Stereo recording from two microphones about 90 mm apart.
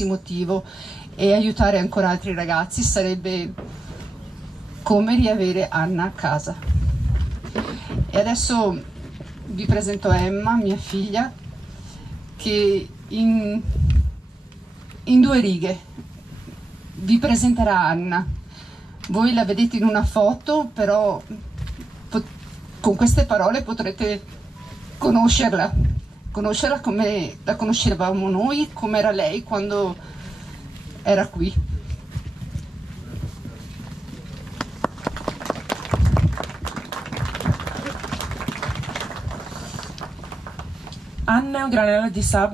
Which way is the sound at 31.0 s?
Centre (ahead or behind).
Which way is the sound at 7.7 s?
Centre (ahead or behind).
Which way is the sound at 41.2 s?
5° left (ahead or behind).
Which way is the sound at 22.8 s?
5° right (ahead or behind).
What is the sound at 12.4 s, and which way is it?
Speech, centre (ahead or behind).